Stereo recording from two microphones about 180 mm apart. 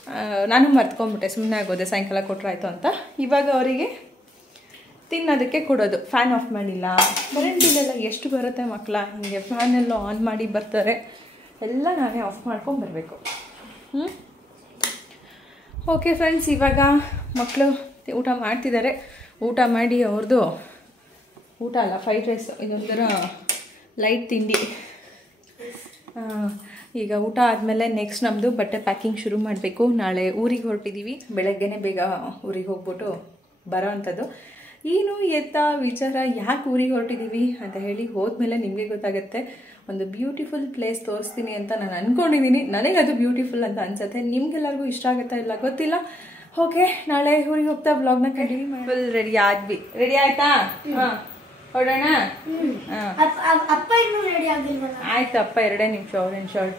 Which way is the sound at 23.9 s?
50° left (ahead or behind).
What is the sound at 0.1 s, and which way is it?
A woman's voice, centre (ahead or behind).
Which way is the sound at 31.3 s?
10° left (ahead or behind).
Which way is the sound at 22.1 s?
30° left (ahead or behind).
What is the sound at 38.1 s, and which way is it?
A woman's voice, 10° left (ahead or behind).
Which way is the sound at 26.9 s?
Centre (ahead or behind).